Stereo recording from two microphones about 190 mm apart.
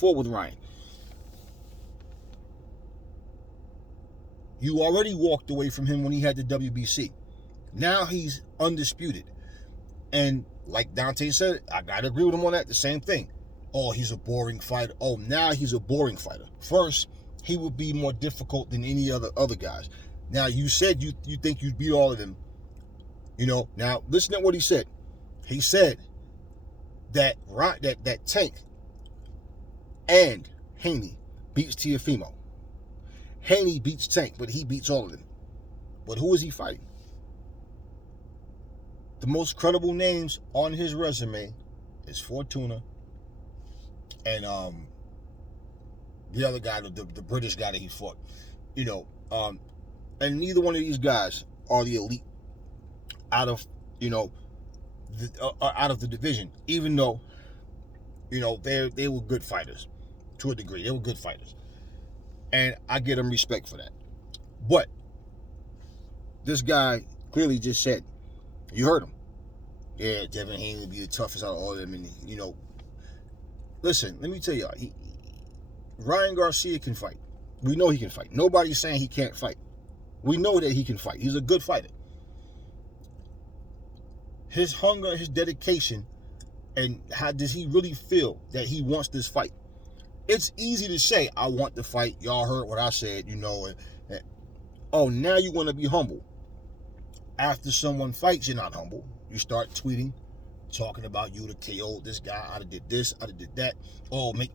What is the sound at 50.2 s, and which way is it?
A man's voice, 15° left (ahead or behind).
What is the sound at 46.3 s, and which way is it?
A man's voice, 15° left (ahead or behind).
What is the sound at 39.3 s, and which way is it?
Speech, 10° left (ahead or behind).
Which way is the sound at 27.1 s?
15° left (ahead or behind).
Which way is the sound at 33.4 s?
10° left (ahead or behind).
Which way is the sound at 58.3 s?
15° left (ahead or behind).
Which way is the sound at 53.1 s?
10° left (ahead or behind).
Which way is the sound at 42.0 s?
15° left (ahead or behind).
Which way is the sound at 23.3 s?
15° left (ahead or behind).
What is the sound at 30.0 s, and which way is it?
Speech, 15° left (ahead or behind).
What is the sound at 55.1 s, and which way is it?
A man's voice, 10° left (ahead or behind).